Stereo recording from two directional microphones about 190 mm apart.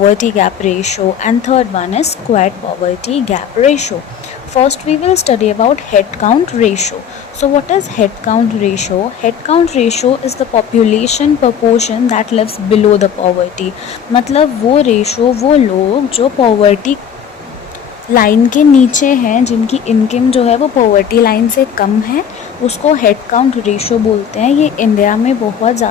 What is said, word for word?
poverty gap ratio, and third one is squared poverty gap ratio. First we will study about head count ratio. So what is head count ratio? Head count ratio is the population proportion that lives below the poverty. मतलब वो ratio वो लोग जो poverty line के नीचे हैं, जिनकी income जो है वो पॉवर्टी लाइन से कम है, उसको हेड काउंट रेशो बोलते हैं. ये इंडिया में बहुत ज़्यादा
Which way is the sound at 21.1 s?
50° left (ahead or behind).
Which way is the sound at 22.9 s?
40° left (ahead or behind).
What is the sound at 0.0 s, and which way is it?
Speech, 40° left (ahead or behind).